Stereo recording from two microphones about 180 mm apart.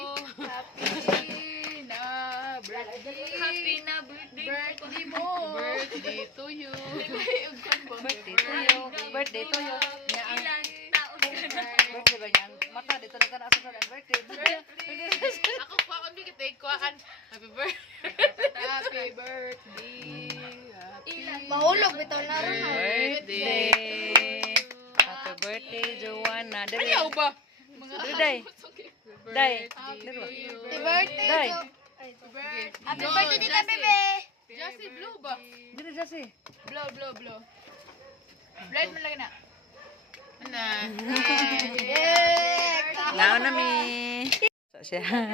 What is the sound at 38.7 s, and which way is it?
Speech, 15° right (ahead or behind).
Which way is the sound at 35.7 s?
10° left (ahead or behind).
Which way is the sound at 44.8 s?
5° left (ahead or behind).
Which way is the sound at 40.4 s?
Centre (ahead or behind).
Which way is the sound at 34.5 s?
5° left (ahead or behind).